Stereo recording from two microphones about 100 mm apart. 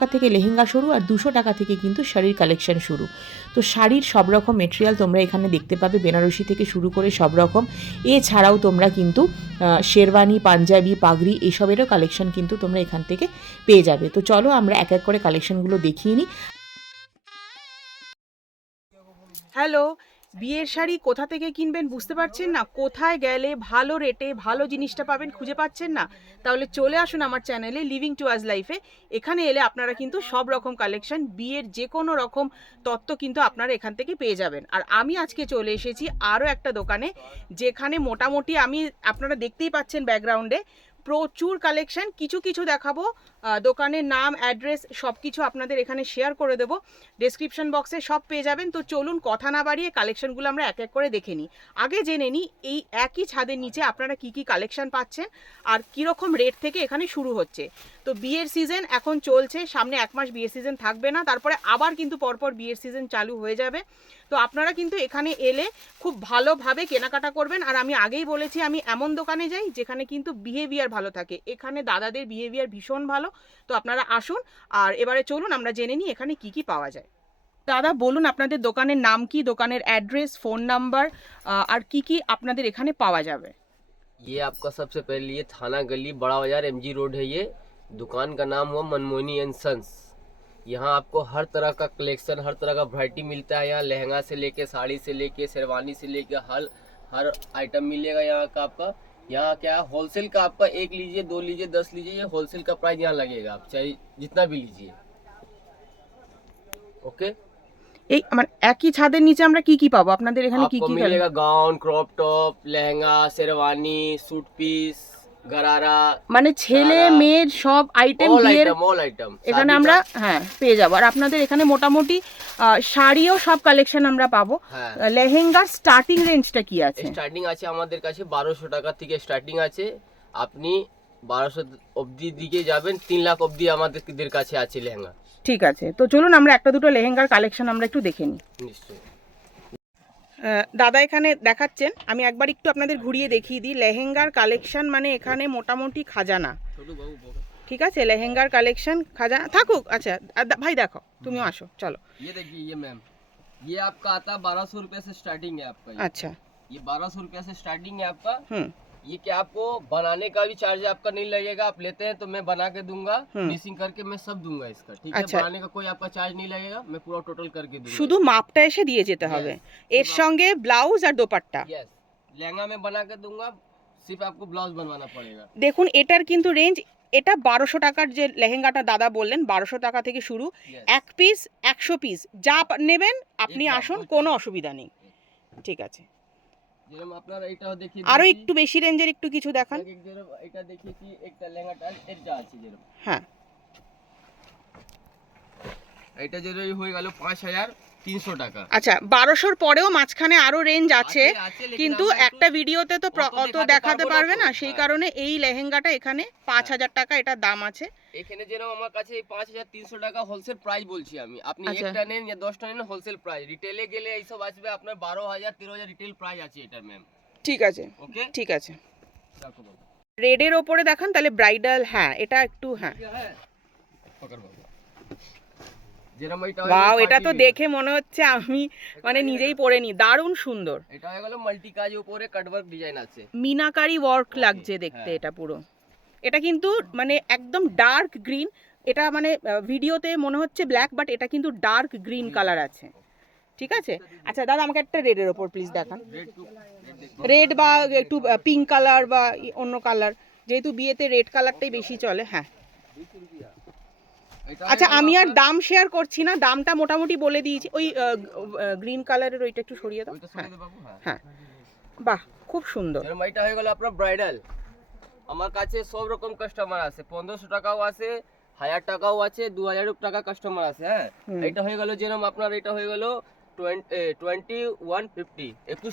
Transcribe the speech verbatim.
থেকে লেহেঙ্গা শুরু আর দুশো টাকা থেকে কিন্তু শাড়ির কালেকশন শুরু। তো শাড়ির সব রকম মেটেরিয়াল তোমরা এখানে দেখতে পাবে, বেনারসি থেকে শুরু করে সব রকম। এছাড়াও তোমরা কিন্তু শেরওয়ানি, পাঞ্জাবি, পাগড়ি এসবেরও কালেকশন কিন্তু তোমরা এখান থেকে পেয়ে যাবে। তো চলো আমরা এক এক করে কালেকশনগুলো দেখিয়ে নিই। হ্যালো, বিয়ের শাড়ি কোথা থেকে কিনবেন বুঝতে পারছেন না, কোথায় গেলে ভালো রেটে ভালো জিনিসটা পাবেন খুঁজে পাচ্ছেন না, তাহলে চলে আসুন আমার চ্যানেলে লিভিং টু আজ লাইফে। এখানে এলে আপনারা কিন্তু সব রকম কালেকশন, বিয়ের যে কোনো রকম তত্ত্ব কিন্তু আপনারা এখান থেকে পেয়ে যাবেন। আর আমি আজকে চলে এসেছি আরও একটা দোকানে, যেখানে মোটামুটি আমি আপনারা দেখতেই পাচ্ছেন ব্যাকগ্রাউন্ডে প্রচুর কালেকশন। কিছু কিছু দেখাবো, দোকানের নাম, অ্যাড্রেস সব কিছু আপনাদের এখানে শেয়ার করে দেবো, ডেসক্রিপশন বক্সে সব পেয়ে যাবেন। তো চলুন কথা না বাড়িয়ে কালেকশনগুলো আমরা এক এক করে দেখে নিই। আগে জেনে নিই এই একই ছাদের নিচে আপনারা কি কি কালেকশন পাচ্ছেন আর কীরকম রেট থেকে এখানে শুরু হচ্ছে। তো বিয়ের সিজন এখন চলছে, সামনে এক মাস বিয়ের সিজন থাকবে না, তারপরে আবার কিন্তু পরপর বিয়ের সিজন চালু হয়ে যাবে। তো আপনারা কিন্তু এখানে এলে খুব ভালোভাবে কেনাকাটা করবেন। আর আমি আগেই বলেছি আমি এমন দোকানে যাই যেখানে কিন্তু বিহেভিয়ার ভালো থাকে, এখানে দাদাদের বিহেভিয়ার ভীষণ ভালো। তো আপনারা আসুন আর এবারে চলুন আমরা জেনে নিই এখানে কি কি পাওয়া যায়। দাদা বলুন আপনাদের দোকানের নাম কি, দোকানের অ্যাড্রেস, ফোন নাম্বার আর কি কি আপনাদের এখানে পাওয়া যাবে। ये आपका सबसे पहले ये थाना गली बड़ा बाजार एमजी रोड है। ये दुकान का नाम हुआ मनमोहिनी एंड सन्स। यहाँ आपको हर तरह का कलेक्शन, हर तरह का वैरायटी मिलता है। यहाँ लहंगा से लेके, साड़ी से लेके, शेरवानी से लेके हर हर आइटम मिलेगा यहाँ का आपका। यहाँ क्या है होलसेल का, आपका एक लीजिए, दो लीजिए, दस लीजिए, ये होलसेल का प्राइस यहाँ लगेगा, आप चाहे जितना भी लीजिए। ओके, एक মানে একই ছাদের নিচে আমরা কি কি পাবো আপনাদের এখানে? কি কি মিলেगा? Gown, crop top, lehenga, sherwani, sweet piece, গরারা, মানে ছেলে মেয়ের সব আইটেম, বিয়ের অল আইটেম এখানে আমরা হ্যাঁ পেয়ে যাবো। আর আপনাদের এখানে মোটামুটি শাড়িও সব কালেকশন আমরা পাবো। লেহেঙ্গার স্টার্টিং রেঞ্জটা কি আছে? স্টার্টিং আছে আমাদের কাছে বারোশো টাকা থেকে স্টার্টিং আছে। আপনি বারোশো অবধি দিকে যাবেন, তিন লাখ অবধি আমাদের কাছে আছে লেহেঙ্গা। ঠিক আছে, তো চলুন আমরা একটা দুটো লেহেঙ্গার কালেকশন আমরা একটু দেখে নিই। নিশ্চয়ই দাদা এখানে দেখাচ্ছেন, আমি একবার একটু আপনাদের ঘুরিয়ে দেখিয়ে দিই। লেহেঙ্গার কালেকশন মানে এখানে মোটামুটি খাজানা। ঠিক আছে, লেহেঙ্গার কালেকশন খাজানা থাকুক। আচ্ছা ভাই দেখো, তুমিও আসো, চলো। ये देखिए ये मैम, ये आपका आता है बारह सौ रुपए से स्टार्टिंग है आपका। अच्छा, ये बारह सौ रुपए से स्टार्टिंग है आपका। हम्म, ये क्या आपको बनाने का भी चार्ज आपका नहीं लगेगा, आप लेते हैं तो मैं बना के दूंगा, फिनिशिंग करके मैं सब दूंगा इसका। ठीक है, बनाने का कोई आपका चार्ज नहीं लगेगा, मैं पूरा टोटल करके दूंगा। শুধু মাপটা এসে দিয়ে যেতে হবে, এর সঙ্গে ব্লাউজ আর দোপাট্টা। यस, लहंगा में बना के दूंगा, सिर्फ आपको ब्लाउज बनवाना पड़ेगा। দেখুন এটার কিন্তু রেঞ্জ, এটা বারোশো টাকার যে লেহেঙ্গাটা দাদা বললেন বারোশো টাকা থেকে শুরু, এক পিস একশো পিস যা নেবেন আপনি আসুন, কোনো অসুবিধা নেই। ঠিক আছে, যেরকম আপনারা এটাও দেখিয়ে আরো একটু বেশি রেঞ্জের একটু কিছু দেখান। যেরকম এটা দেখিয়েছি একটা লেহেঙ্গাটা এটা আছে যেরকম, হ্যাঁ এটা যেরকম হয়ে গেল পাঁচ হাজার তিনশো টাকা। আচ্ছা, বারোশোর পরেও মাঝখানে আরো রেঞ্জ আছে, কিন্তু একটা ভিডিওতে তো অত দেখাতে পারবে না, সেই কারণে এই লেহেঙ্গাটা এখানে পাঁচ হাজার টাকা এটা দাম আছে। এখানে যেরকম আমার কাছে পাঁচ হাজার তিনশো টাকা হোলসেল প্রাইস বলছি আমি, আপনি একটা নেন या দশটা নেন হোলসেল প্রাইস, রিটেলে গেলে এইসব আসবে আপনার বারো হাজার তেরো হাজার রিটেল প্রাইস আছে এটা ম্যাম। ঠিক আছে, ওকে ঠিক আছে, রাখো বাবা। রেডের ওপরে দেখান তাহলে ব্রাইডাল, হ্যাঁ এটা একটু হ্যাঁ পকড় বাবা। ওয়াও, এটা তো দেখে মনে হচ্ছে আমি মানে নিজেই পরে নি, দারুণ সুন্দর। এটা হয়ে গেল মাল্টি কাজ, উপরে কাটওয়ার্ক ডিজাইন আছে, মিনাকারি ওয়ার্ক লাগছে দেখতে এটা পুরো। এটা কিন্তু মানে একদম ডার্ক গ্রিন, এটা মানে ভিডিওতে মনে হচ্ছে ব্ল্যাক, বাট এটা কিন্তু ডার্ক গ্রিন কালার আছে। ঠিক আছে, আচ্ছা দাদা আমাকে একটা রেডের ওপর প্লিজ দেখান, রেড বা একটু পিঙ্ক কালার বা অন্য কালার, যেহেতু বিয়েতে রেড কালারটাই বেশি চলে। হ্যাঁ আচ্ছা, আমি আর দাম শেয়ার করছি না, দামটা মোটামুটি বলে দিয়েছি। ওই গ্রিন কালারের ওইটা একটু সরিয়ে দাও। হ্যাঁ বাহ, খুব সুন্দর। এটা হয়ে গেল আপনার ব্রাইডাল। আমার কাছে সব রকম কাস্টমার আছে, পনেরোশো টাকাও আছে, হাজার টাকাও আছে, দু হাজার টাকা কাস্টমার আছে। হ্যাঁ, এটা হয়ে গেল যেরকম আপনার এটা হয়ে গেল টোয়েন্টি ওয়ান ফিফটি, একুশ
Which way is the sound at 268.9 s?
40° right (ahead or behind).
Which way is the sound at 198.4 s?
55° left (ahead or behind).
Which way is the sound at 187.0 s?
70° left (ahead or behind).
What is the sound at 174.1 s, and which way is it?
A man's voice, 50° left (ahead or behind).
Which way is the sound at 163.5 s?
50° left (ahead or behind).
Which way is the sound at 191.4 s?
75° left (ahead or behind).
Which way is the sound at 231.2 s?
40° right (ahead or behind).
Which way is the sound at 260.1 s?
30° right (ahead or behind).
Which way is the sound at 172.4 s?
90° left.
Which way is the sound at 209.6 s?
90° left.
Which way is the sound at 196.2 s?
55° left (ahead or behind).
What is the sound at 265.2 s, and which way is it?
A man's voice, 85° right.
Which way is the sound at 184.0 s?
20° right (ahead or behind).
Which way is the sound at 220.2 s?
15° right (ahead or behind).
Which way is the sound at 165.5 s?
45° left (ahead or behind).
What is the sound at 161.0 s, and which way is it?
A man's voice, 70° left (ahead or behind).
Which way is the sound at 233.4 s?
10° right (ahead or behind).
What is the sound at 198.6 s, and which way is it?
Speech, centre (ahead or behind).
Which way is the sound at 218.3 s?
Centre (ahead or behind).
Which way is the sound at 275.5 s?
10° right (ahead or behind).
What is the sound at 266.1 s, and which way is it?
Speech, 25° right (ahead or behind).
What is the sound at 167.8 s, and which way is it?
Speech, 10° right (ahead or behind).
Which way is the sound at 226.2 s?
25° left (ahead or behind).